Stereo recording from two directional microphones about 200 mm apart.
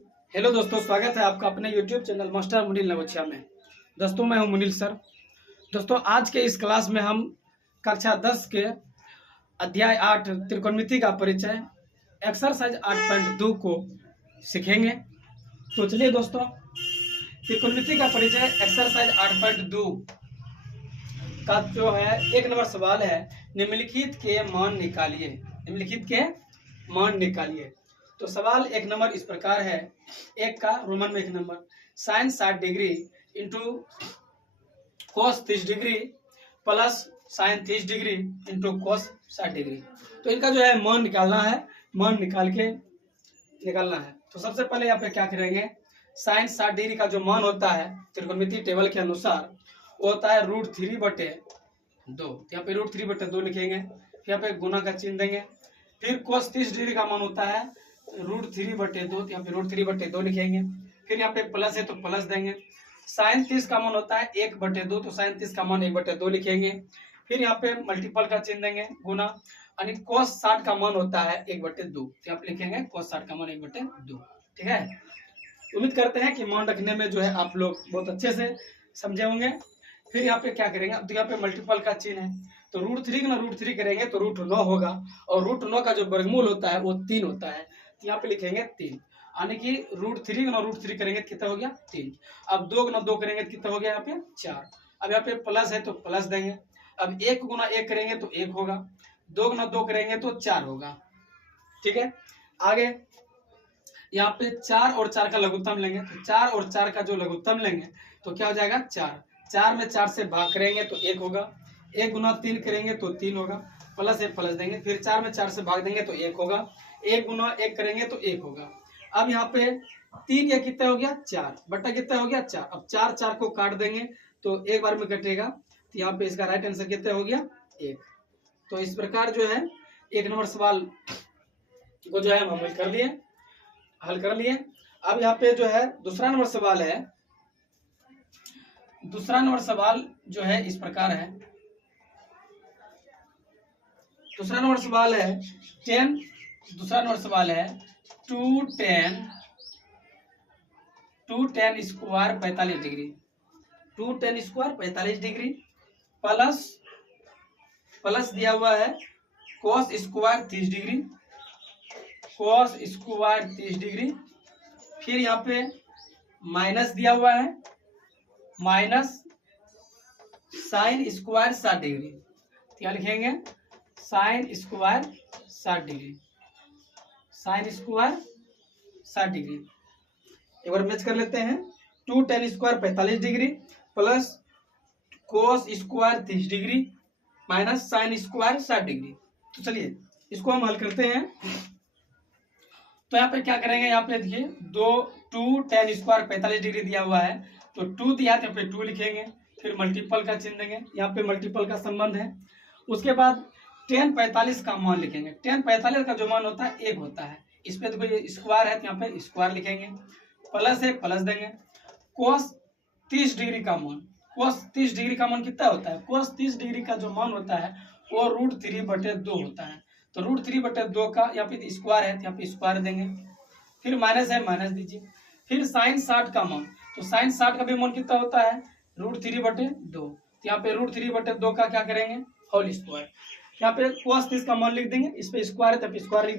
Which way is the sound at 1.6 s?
5° left (ahead or behind).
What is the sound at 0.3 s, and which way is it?
A man's voice, centre (ahead or behind).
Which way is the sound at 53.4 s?
15° right (ahead or behind).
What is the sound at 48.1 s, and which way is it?
Speech, 20° right (ahead or behind).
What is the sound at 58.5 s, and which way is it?
Speech, 15° right (ahead or behind).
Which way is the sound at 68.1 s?
10° right (ahead or behind).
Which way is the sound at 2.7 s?
5° right (ahead or behind).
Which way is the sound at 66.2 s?
25° right (ahead or behind).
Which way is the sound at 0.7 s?
10° right (ahead or behind).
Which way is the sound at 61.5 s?
10° right (ahead or behind).